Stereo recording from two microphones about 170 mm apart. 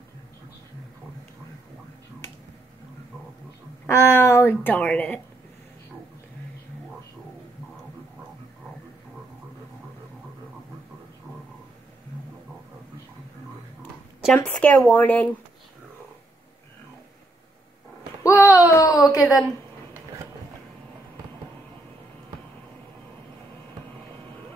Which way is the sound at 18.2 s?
20° left (ahead or behind).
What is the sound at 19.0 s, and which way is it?
Speech, centre (ahead or behind).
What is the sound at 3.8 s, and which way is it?
A woman's voice, 15° left (ahead or behind).